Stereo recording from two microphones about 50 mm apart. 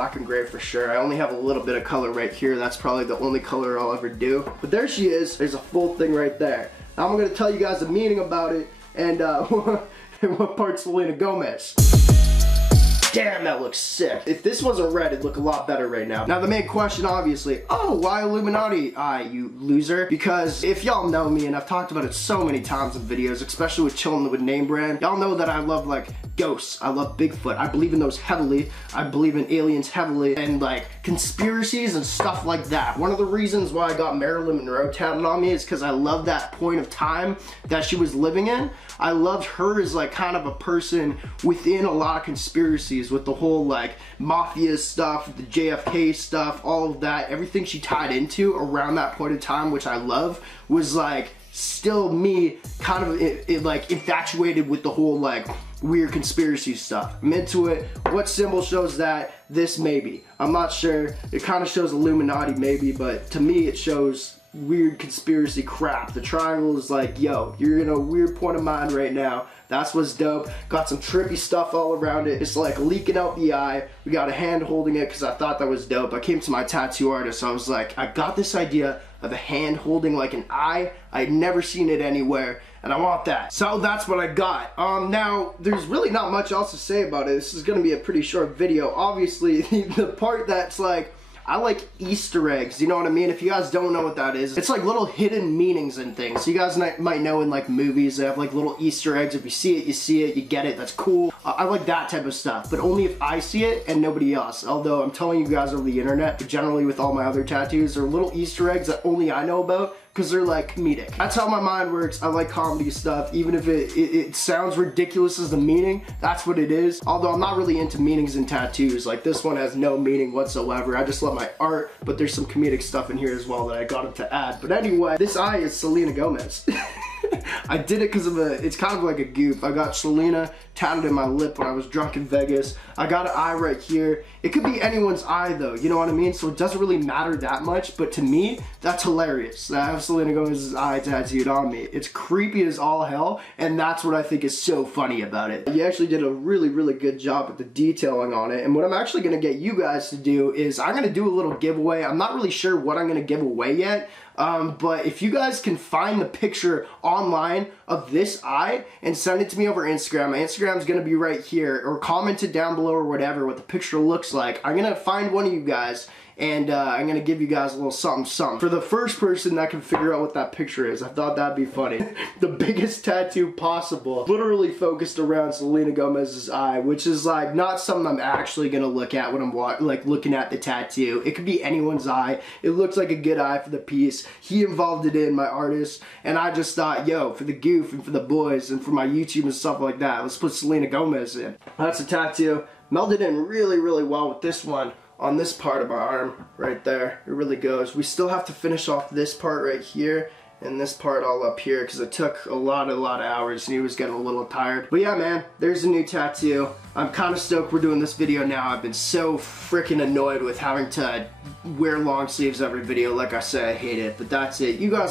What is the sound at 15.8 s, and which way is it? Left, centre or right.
Speech, centre.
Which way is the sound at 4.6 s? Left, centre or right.
Centre.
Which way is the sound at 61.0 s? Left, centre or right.
Centre.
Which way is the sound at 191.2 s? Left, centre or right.
Centre.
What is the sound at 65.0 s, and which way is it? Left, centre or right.
Speech, centre.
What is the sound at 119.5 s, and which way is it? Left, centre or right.
Speech, centre.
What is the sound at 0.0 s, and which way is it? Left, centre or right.
A man's voice, centre.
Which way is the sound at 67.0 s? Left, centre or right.
Centre.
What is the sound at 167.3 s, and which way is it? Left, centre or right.
Speech, centre.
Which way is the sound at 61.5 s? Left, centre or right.
Centre.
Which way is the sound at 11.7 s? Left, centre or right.
Centre.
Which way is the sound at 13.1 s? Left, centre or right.
Centre.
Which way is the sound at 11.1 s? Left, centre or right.
Centre.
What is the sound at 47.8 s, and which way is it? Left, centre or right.
Speech, centre.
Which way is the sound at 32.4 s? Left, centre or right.
Centre.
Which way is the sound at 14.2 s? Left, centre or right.
Right.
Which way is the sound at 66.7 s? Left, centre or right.
Centre.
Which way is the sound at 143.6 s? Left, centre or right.
Centre.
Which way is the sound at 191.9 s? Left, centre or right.
Centre.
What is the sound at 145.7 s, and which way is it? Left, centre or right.
Speech, right.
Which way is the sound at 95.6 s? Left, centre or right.
Centre.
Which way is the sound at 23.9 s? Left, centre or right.
Centre.